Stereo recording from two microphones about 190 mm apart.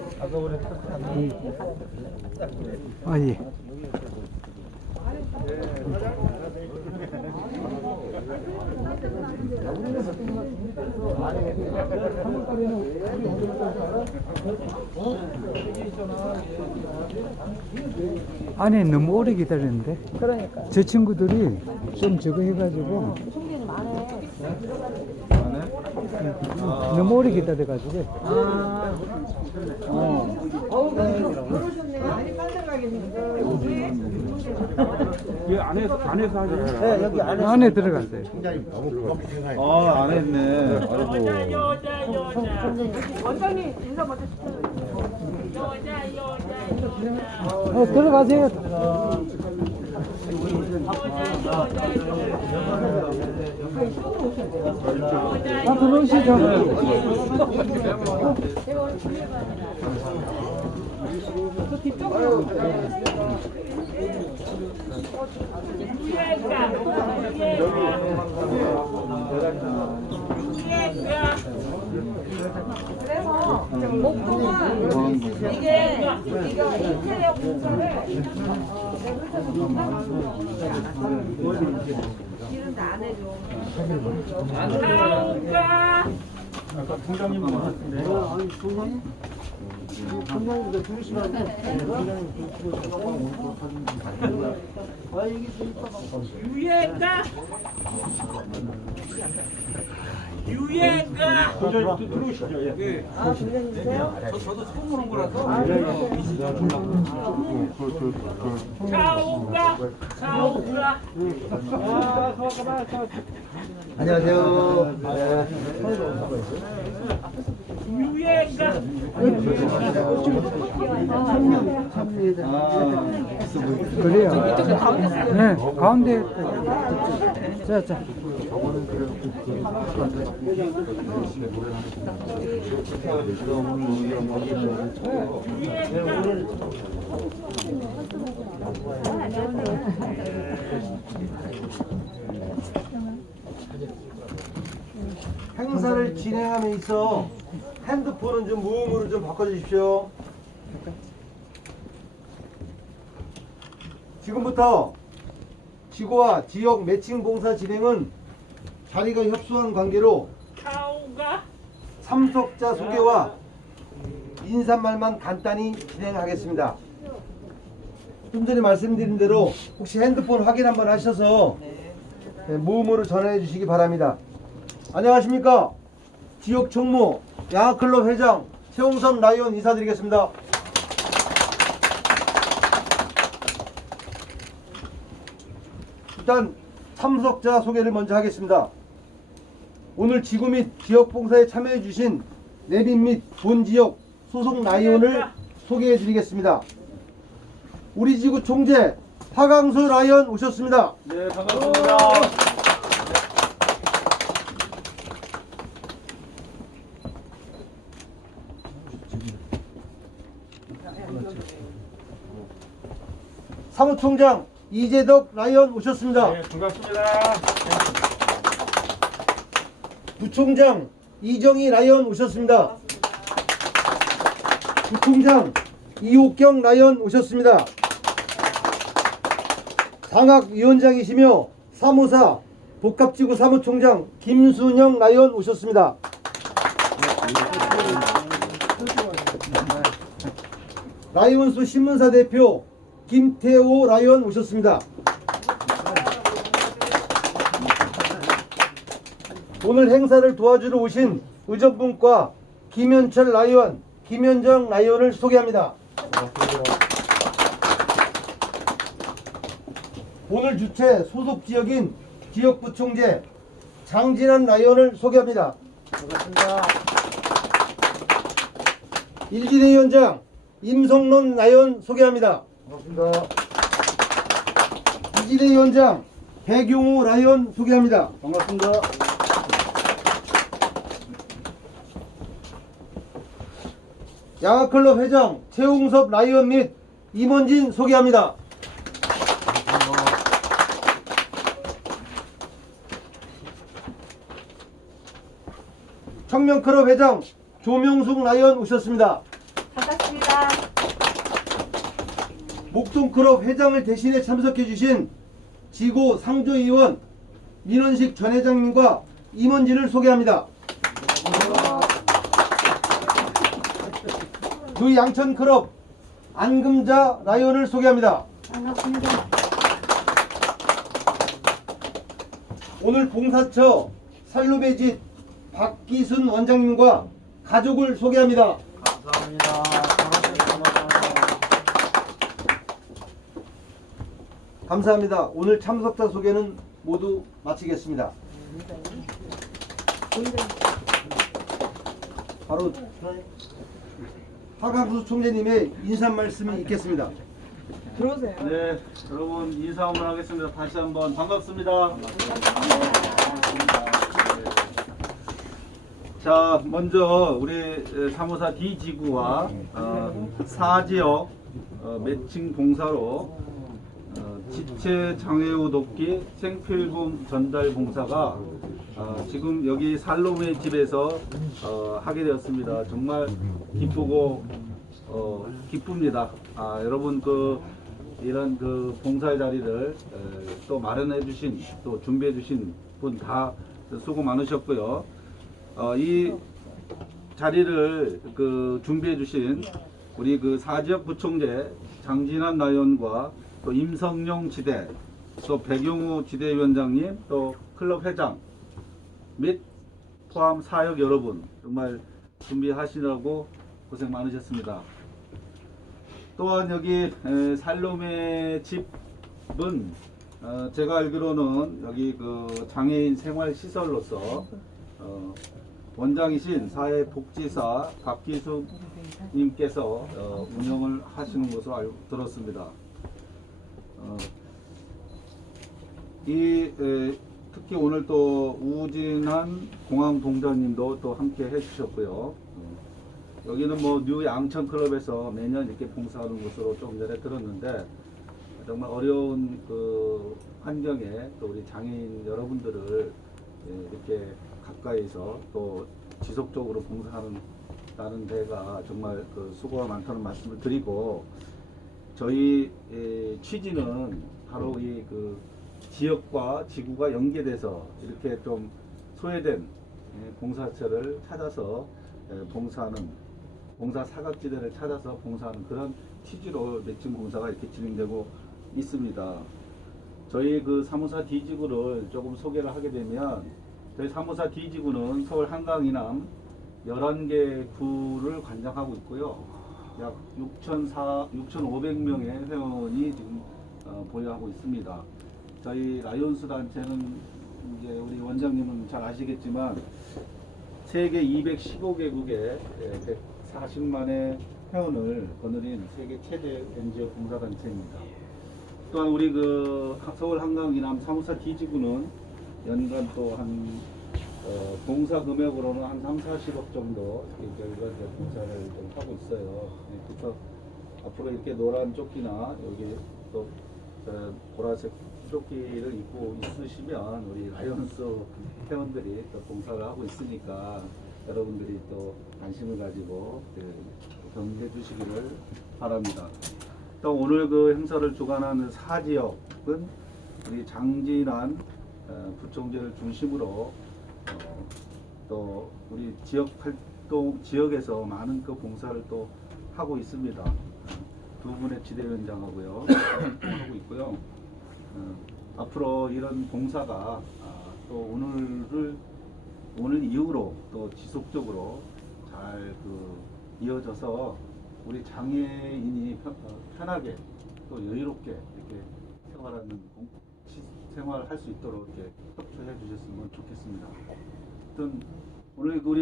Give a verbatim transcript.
아, 예. 안에 너무 오래 기다렸는데. 그러니까. 저 친구들이 좀 저거 해가지고. 송기는 많네. 너무 오래 기다려가지고. 아. 어. 어우, 그러셨네. 많이 빨라가겠는데. 여기 안에서, 안에서 하죠. 네, 여기 안에. 안에 들어갔어요. 아, 안에 있네. 원장님, 인사 먼저 시켜요. 어, 들어가세요. 아, 들어오시죠. 뒤쪽으로. 그래서 목동은 이게 이거 인테리어 공사를 일은 다 안 해줘. 아까 통장님 나왔는데. 아니 통장님? 통장님도 주시라고. 통장님 주시고. 아 이게 유예가. 유예가. 통장님 들어오시죠. 예. 아 통장님이세요? 저 저도 처음 오는 거라서. 아 차오가 차오가. 안녕하세요. 유예가. 그래요. 네, 가운데. 자, 자. 행사를 진행함에 있어 핸드폰은 좀 무음으로 좀 바꿔주십시오. 지금부터 지구와 지역 매칭 공사 진행은 자리가 협소한 관계로 참석자 소개와 인사말만 간단히 진행하겠습니다. 좀 전에 말씀드린 대로 혹시 핸드폰 확인 한번 하셔서 무음으로 전화해 주시기 바랍니다. 안녕하십니까? 지역 총무 양아클럽 회장 최홍선 라이온 인사드리겠습니다. 일단 참석자 소개를 먼저 하겠습니다. 오늘 지구 및 지역봉사에 참여해 주신 내빈 및 본지역 소속 라이온을 소개해 드리겠습니다. 우리 지구 총재 하강수 라이온 오셨습니다. 네, 반갑습니다. 사무총장 이재덕 라이온 오셨습니다. 네, 반갑습니다. 부총장 이정희 라이온 오셨습니다. 부총장 이옥경 라이온 오셨습니다. 상학위원장이시며 사무사 복합지구 사무총장 김순영 라이온 오셨습니다. 라이온스 신문사 대표 김태호 라이온 오셨습니다. 오늘 행사를 도와주러 오신 의전분과 김현철 라이온, 김현정 라이온을 소개합니다. 오늘 주최 소속 지역인 지역부총재 장진환 라이온을 소개합니다. 반갑습니다. 일진회위원장 임성론 라이온 소개합니다. 반갑습니다. 이진회위원장 배경우 라이온 소개합니다. 반갑습니다. 양아클럽 회장 최웅섭 라이온 및 임원진 소개합니다. 청명클럽 회장 조명숙 라이언 오셨습니다. 반갑습니다. 목동클럽 회장을 대신해 참석해 주신 지고 상조의원 민원식 전 회장님과 임원진을 소개합니다. 그 양천클럽 안금자 라이언을 소개합니다. 반갑습니다. 오늘 봉사처 살루베짓 박기순 원장님과 가족을 소개합니다. 감사합니다. 감사합니다. 오늘 참석자 소개는 모두 마치겠습니다. 바로 하강수 총재님의 인사 말씀이 있겠습니다. 들어오세요. 네, 여러분 인사 한번 하겠습니다. 다시 한번 반갑습니다. 반갑습니다. 자, 먼저 우리 사무사 D지구와 어, 사지역 어, 매칭 봉사로 어, 지체 장애우 돕기 생필품 전달 봉사가 어, 지금 여기 살로메 집에서 어, 하게 되었습니다. 정말 기쁘고 어, 기쁩니다. 아, 여러분 그 이런 그 봉사의 자리를 에, 또 마련해 주신 또 준비해 주신 분 다 수고 많으셨고요. 어, 이 자리를 그 준비해 주신 우리 그 사지역 부총재 장진환 나의원과 또 임성용 지대, 또 백용우 지대위원장님, 또 클럽 회장 및 포함 사역 여러분 정말 준비하시느라고 고생 많으셨습니다. 또한 여기 에, 살로메 집은 어, 제가 알기로는 여기 그 장애인 생활시설로서 어, 원장이신 사회복지사 박기순 님께서 어, 운영을 하시는 것으로 알고 들었습니다. 어, 이 에, 특히 오늘 또 우진한 공항동장님도 또 함께 해주셨고요. 어, 여기는 뭐 뉴 양천클럽에서 매년 이렇게 봉사하는 것으로 좀 전에 들었는데 정말 어려운 그 환경에 또 우리 장애인 여러분들을 예, 이렇게 가까이서 또 지속적으로 봉사하는 데가 정말 그 수고가 많다는 말씀을 드리고, 저희 예, 취지는 바로 이 그 지역과 지구가 연계돼서 이렇게 좀 소외된 예, 봉사처를 찾아서 예, 봉사하는 봉사 사각지대를 찾아서 봉사하는 그런 취지로 매칭 봉사가 이렇게 진행되고 있습니다. 저희 그 사무사 D지구를 조금 소개를 하게 되면, 저희 사무사 D지구는 서울 한강 이남 열한 개 구를 관장하고 있고요. 약 육천오백 명의 회원이 지금 어, 보유하고 있습니다. 저희 라이온스 단체는 이제 우리 원장님은 잘 아시겠지만 세계 이백십오 개국에 백사십만의 회원을 거느린 세계 최대 엔지오 봉사단체입니다. 또한 우리 그 서울 한강 이남 사무사 D지구는 연간 또 한 어, 봉사 금액으로는 한 삼사십억 정도 이렇게 봉사를 좀 하고 있어요. 그래서 앞으로 이렇게 노란 조끼나 여기 또 어, 보라색 조끼를 입고 있으시면 우리 라이온스 회원들이 또 봉사를 하고 있으니까 여러분들이 또 관심을 가지고 경험해 주시기를 바랍니다. 또 오늘 그 행사를 주관하는 사지역은 우리 장진환 부총재를 중심으로 어, 또 우리 지역 활동 지역에서 많은 그 봉사를 또 하고 있습니다. 두 분의 지대위원장하고요 하고 있고요. 어, 앞으로 이런 봉사가 아, 또 오늘을 오늘 이후로 또 지속적으로 잘 그 이어져서 우리 장애인이 편, 어, 편하게 또 여유롭게 이렇게 생활하는 공, 생활할 수 있도록 이렇게 협조해 주셨으면 좋겠습니다. 어떤 오늘 우리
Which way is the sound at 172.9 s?
Centre (ahead or behind).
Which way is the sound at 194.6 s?
15° right (ahead or behind).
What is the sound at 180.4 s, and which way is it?
Pigeon, 55° left (ahead or behind).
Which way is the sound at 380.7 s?
5° left (ahead or behind).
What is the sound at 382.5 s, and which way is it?
Speech, 10° left (ahead or behind).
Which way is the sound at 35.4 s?
25° right (ahead or behind).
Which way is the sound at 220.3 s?
55° right (ahead or behind).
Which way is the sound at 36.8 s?
15° left (ahead or behind).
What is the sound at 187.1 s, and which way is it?
A man's voice, 10° right (ahead or behind).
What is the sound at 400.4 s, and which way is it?
Speech, 5° right (ahead or behind).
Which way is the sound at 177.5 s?
5° left (ahead or behind).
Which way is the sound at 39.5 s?
45° right (ahead or behind).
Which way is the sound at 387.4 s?
5° right (ahead or behind).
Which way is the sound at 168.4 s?
35° left (ahead or behind).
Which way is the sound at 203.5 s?
45° left (ahead or behind).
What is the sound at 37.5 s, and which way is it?
Speech, 5° left (ahead or behind).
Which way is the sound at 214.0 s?
Centre (ahead or behind).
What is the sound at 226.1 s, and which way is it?
Speech, 55° right (ahead or behind).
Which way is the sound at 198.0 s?
20° right (ahead or behind).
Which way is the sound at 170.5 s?
50° left (ahead or behind).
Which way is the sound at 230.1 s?
50° right (ahead or behind).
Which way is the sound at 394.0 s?
5° right (ahead or behind).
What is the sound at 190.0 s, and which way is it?
A man's voice, 10° right (ahead or behind).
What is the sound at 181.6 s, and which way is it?
Tap, 50° left (ahead or behind).